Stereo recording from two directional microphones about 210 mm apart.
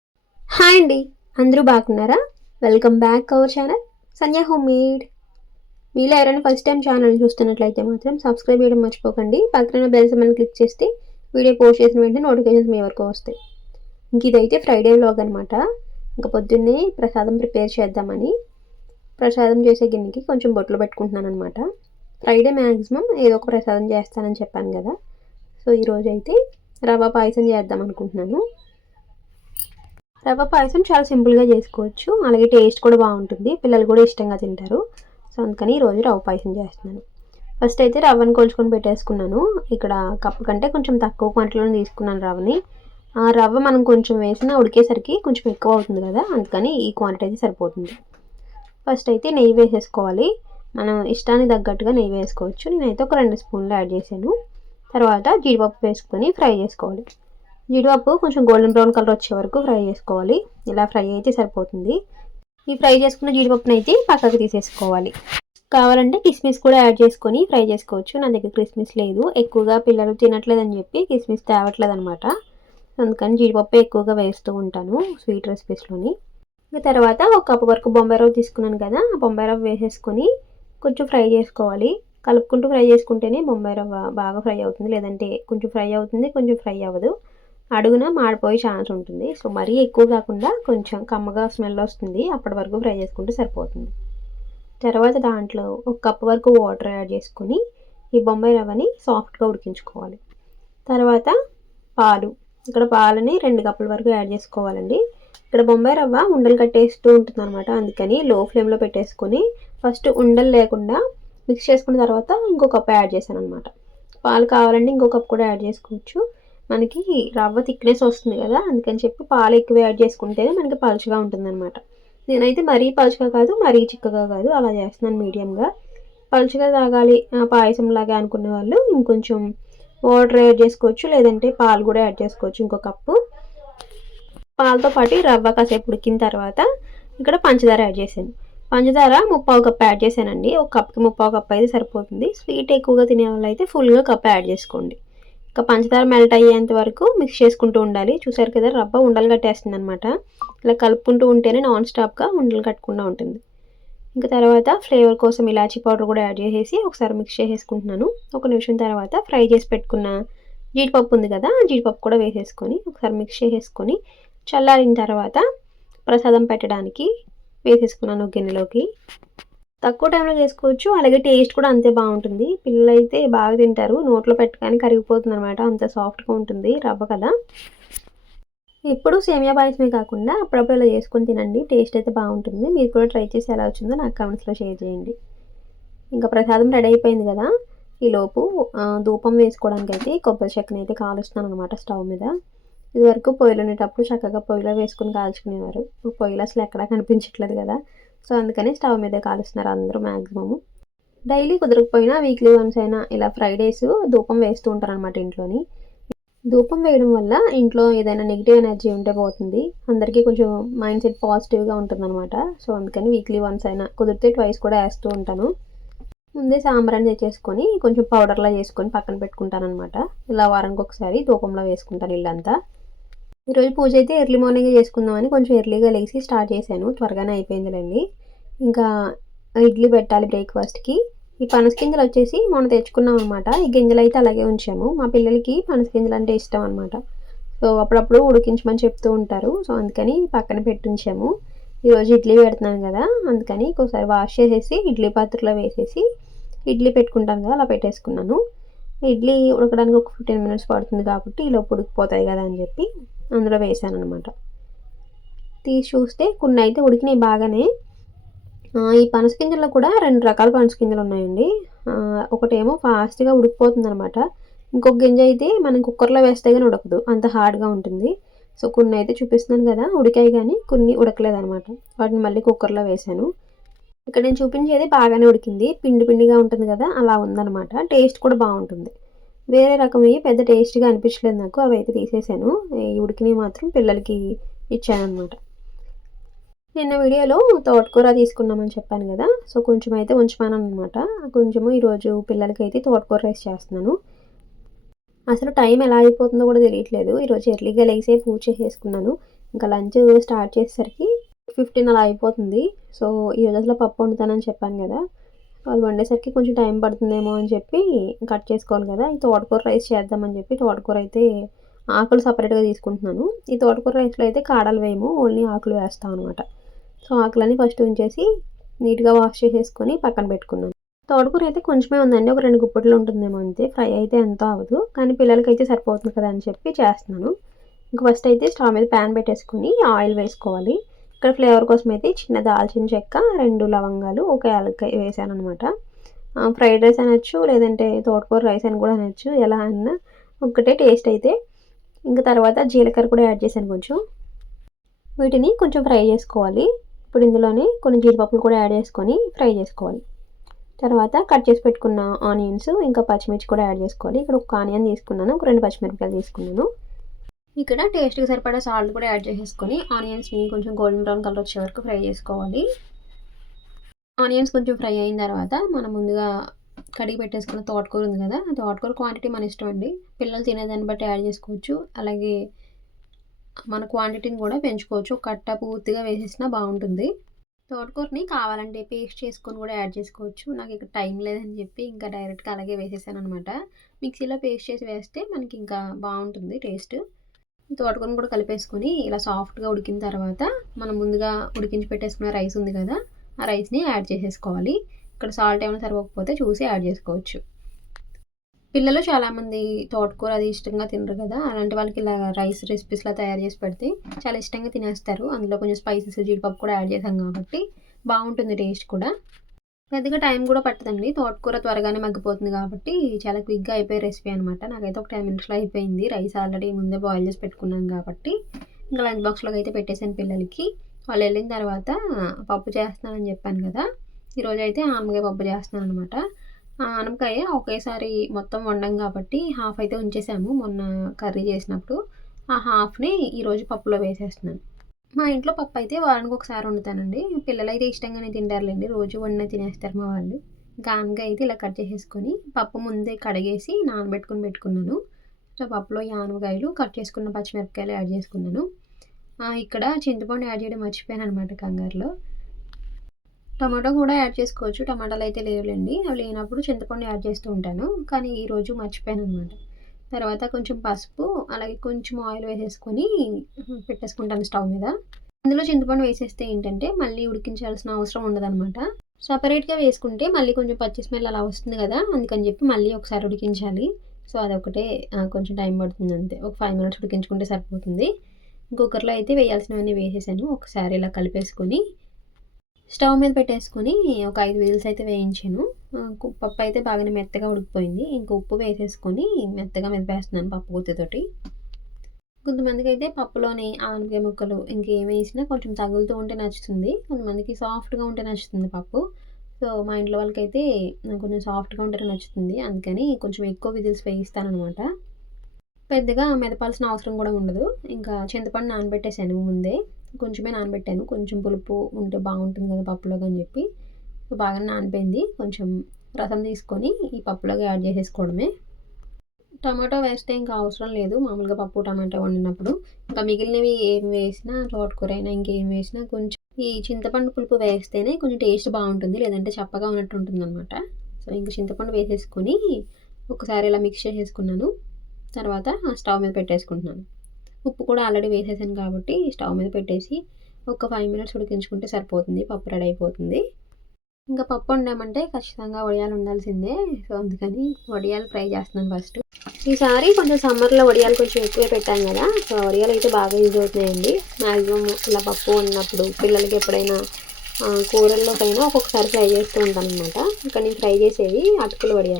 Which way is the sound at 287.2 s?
Centre (ahead or behind).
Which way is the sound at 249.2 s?
5° left (ahead or behind).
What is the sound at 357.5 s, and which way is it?
Speech, 20° left (ahead or behind).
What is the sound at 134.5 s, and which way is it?
Speech, 5° left (ahead or behind).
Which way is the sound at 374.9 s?
15° left (ahead or behind).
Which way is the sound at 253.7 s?
20° left (ahead or behind).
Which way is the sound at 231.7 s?
20° left (ahead or behind).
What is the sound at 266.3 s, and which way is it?
Speech, 20° left (ahead or behind).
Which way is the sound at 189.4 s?
15° left (ahead or behind).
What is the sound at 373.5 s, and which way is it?
Speech, 20° left (ahead or behind).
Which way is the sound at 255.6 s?
20° left (ahead or behind).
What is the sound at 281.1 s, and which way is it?
Speech, 5° left (ahead or behind).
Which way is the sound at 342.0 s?
10° left (ahead or behind).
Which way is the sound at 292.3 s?
20° left (ahead or behind).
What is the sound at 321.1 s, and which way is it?
A woman's voice, 20° left (ahead or behind).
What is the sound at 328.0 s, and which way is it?
Speech, 20° left (ahead or behind).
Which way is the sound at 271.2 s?
5° left (ahead or behind).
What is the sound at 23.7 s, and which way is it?
Speech, 20° left (ahead or behind).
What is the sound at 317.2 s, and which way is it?
A woman's voice, 20° left (ahead or behind).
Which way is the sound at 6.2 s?
20° left (ahead or behind).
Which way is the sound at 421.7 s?
10° left (ahead or behind).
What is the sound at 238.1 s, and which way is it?
Speech, 20° left (ahead or behind).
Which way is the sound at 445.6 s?
15° left (ahead or behind).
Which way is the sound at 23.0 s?
20° left (ahead or behind).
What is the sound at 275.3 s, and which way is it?
Speech, 20° left (ahead or behind).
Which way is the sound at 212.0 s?
15° left (ahead or behind).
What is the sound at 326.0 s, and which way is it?
A woman's voice, 20° left (ahead or behind).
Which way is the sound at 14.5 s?
20° left (ahead or behind).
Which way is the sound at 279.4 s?
15° left (ahead or behind).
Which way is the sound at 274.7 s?
20° left (ahead or behind).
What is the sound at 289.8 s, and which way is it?
A woman's voice, 20° left (ahead or behind).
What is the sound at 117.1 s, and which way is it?
Speech, 10° left (ahead or behind).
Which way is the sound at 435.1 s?
20° left (ahead or behind).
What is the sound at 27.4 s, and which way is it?
Speech, 20° left (ahead or behind).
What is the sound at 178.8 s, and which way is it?
Speech, 20° left (ahead or behind).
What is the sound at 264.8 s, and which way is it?
Speech, 20° left (ahead or behind).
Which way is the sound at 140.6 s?
5° left (ahead or behind).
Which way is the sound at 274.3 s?
Centre (ahead or behind).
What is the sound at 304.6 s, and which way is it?
A woman's voice, 15° left (ahead or behind).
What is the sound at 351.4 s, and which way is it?
Speech, 20° left (ahead or behind).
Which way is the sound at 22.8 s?
5° left (ahead or behind).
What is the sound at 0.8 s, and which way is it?
A woman's voice, 5° left (ahead or behind).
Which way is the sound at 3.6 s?
15° left (ahead or behind).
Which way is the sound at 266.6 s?
5° left (ahead or behind).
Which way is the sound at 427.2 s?
10° left (ahead or behind).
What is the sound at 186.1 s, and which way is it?
Speech, 15° left (ahead or behind).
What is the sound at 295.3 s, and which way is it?
Speech, 15° left (ahead or behind).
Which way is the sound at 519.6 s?
30° left (ahead or behind).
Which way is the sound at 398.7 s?
20° left (ahead or behind).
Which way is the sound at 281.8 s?
20° left (ahead or behind).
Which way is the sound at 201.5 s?
5° left (ahead or behind).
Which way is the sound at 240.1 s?
5° left (ahead or behind).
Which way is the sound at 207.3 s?
20° left (ahead or behind).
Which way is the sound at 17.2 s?
20° left (ahead or behind).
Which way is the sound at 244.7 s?
5° left (ahead or behind).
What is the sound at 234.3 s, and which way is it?
Speech, 20° left (ahead or behind).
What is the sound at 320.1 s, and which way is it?
Speech, 10° left (ahead or behind).